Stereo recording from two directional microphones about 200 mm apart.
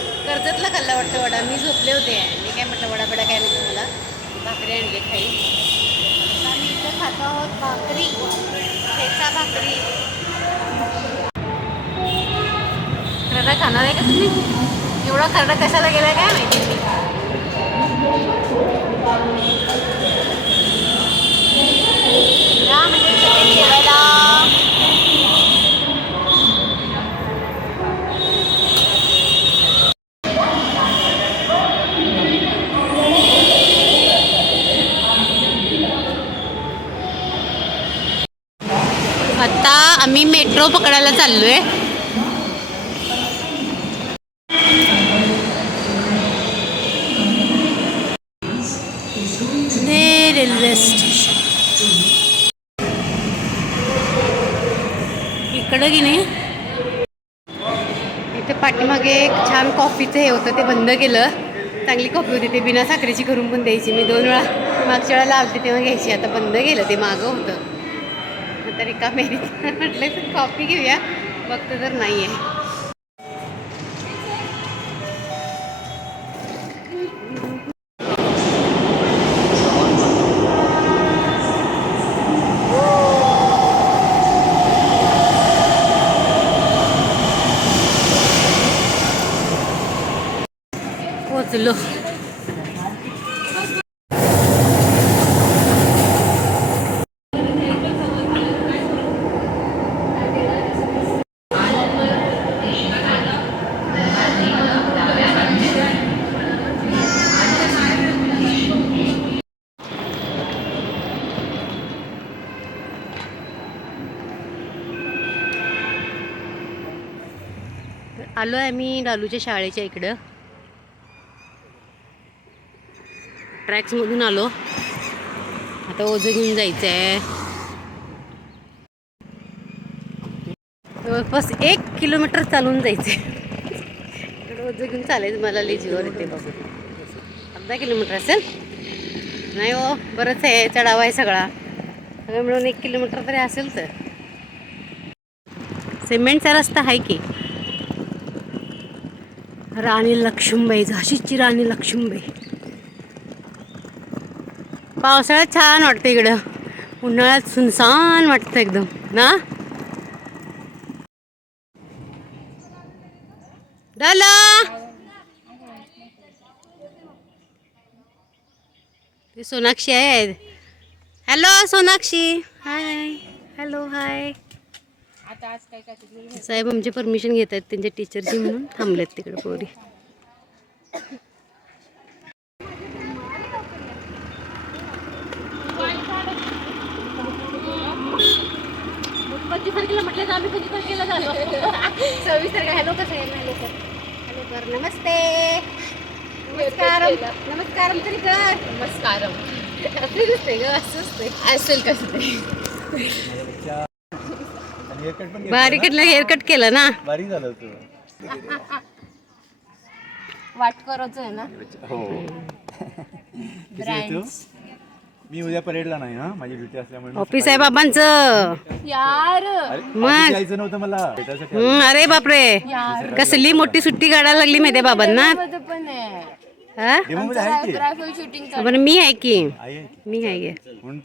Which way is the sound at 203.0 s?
25° right (ahead or behind).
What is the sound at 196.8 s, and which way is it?
Female singing, 15° right (ahead or behind).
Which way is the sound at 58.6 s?
5° right (ahead or behind).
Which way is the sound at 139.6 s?
5° right (ahead or behind).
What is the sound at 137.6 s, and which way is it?
Speech, centre (ahead or behind).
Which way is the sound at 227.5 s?
10° right (ahead or behind).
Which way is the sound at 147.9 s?
25° left (ahead or behind).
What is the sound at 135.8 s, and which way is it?
Speech, 10° left (ahead or behind).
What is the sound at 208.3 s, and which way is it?
A woman's voice, 5° left (ahead or behind).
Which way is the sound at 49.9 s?
5° right (ahead or behind).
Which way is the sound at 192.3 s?
15° right (ahead or behind).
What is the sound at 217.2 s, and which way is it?
A woman's voice, 10° right (ahead or behind).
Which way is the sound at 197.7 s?
20° right (ahead or behind).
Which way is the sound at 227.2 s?
10° left (ahead or behind).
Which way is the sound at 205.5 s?
5° right (ahead or behind).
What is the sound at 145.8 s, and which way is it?
Speech, 10° right (ahead or behind).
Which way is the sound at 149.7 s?
10° right (ahead or behind).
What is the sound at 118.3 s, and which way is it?
Speech, 5° right (ahead or behind).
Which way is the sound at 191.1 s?
Centre (ahead or behind).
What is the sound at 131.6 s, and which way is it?
Speech, 5° right (ahead or behind).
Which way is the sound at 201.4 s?
45° left (ahead or behind).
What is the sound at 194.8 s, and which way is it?
Female singing, 15° right (ahead or behind).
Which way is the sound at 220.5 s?
10° left (ahead or behind).